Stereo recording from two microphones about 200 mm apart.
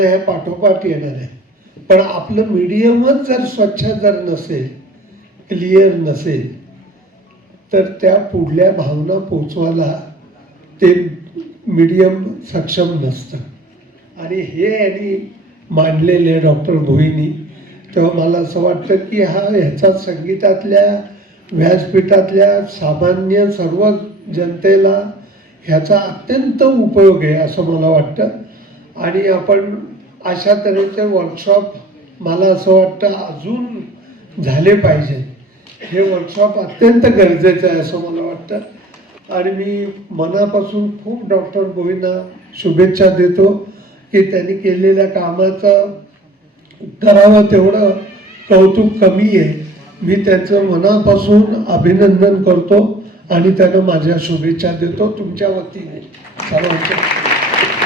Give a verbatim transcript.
पाठोपाठ येणार आहे, पण आपलं मीडियमच जर स्वच्छ जर नसेल, क्लिअर नसेल, तर त्या पुढल्या भावना पोचवायला ते मीडियम सक्षम नसतं. आणि हे यांनी मांडलेले डॉक्टर भोईनी, तेव्हा मला असं वाटतं की हा ह्याचा संगीतातल्या व्यासपीठातल्या सामान्य सर्व जनतेला ह्याचा अत्यंत उपयोग आहे असं मला वाटतं. आणि आपण अशा तऱ्हेचे वर्कशॉप मला असं वाटतं अजून झाले पाहिजे. हे वर्कशॉप अत्यंत गरजेचं आहे असं मला वाटतं. आणि मी मनापासून खूप डॉक्टर भोईंना शुभेच्छा देतो की त्यांनी केलेल्या कामाचं करावं तेवढं कौतुक कमी आहे. मी त्यांचं मनापासून अभिनंदन करतो आणि त्यांना माझ्या शुभेच्छा देतो तुमच्या वतीने सर्वांच्या.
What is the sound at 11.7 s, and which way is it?
A man's voice, 45° right (ahead or behind).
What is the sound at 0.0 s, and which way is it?
A man's voice, 45° right (ahead or behind).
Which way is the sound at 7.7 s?
45° right (ahead or behind).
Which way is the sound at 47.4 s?
45° right (ahead or behind).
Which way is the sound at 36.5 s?
50° right (ahead or behind).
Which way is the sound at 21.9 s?
45° right (ahead or behind).